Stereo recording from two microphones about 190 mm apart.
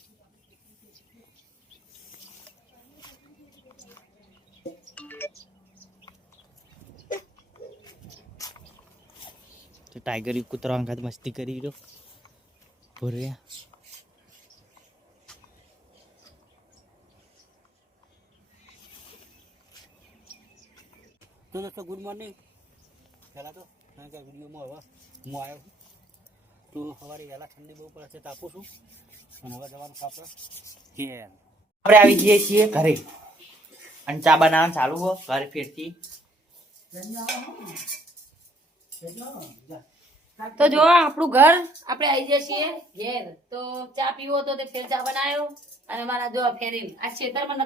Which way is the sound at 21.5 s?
15° right (ahead or behind).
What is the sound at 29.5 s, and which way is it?
Speech, 15° right (ahead or behind).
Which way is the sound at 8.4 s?
20° left (ahead or behind).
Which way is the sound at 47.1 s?
30° right (ahead or behind).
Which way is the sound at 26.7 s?
10° right (ahead or behind).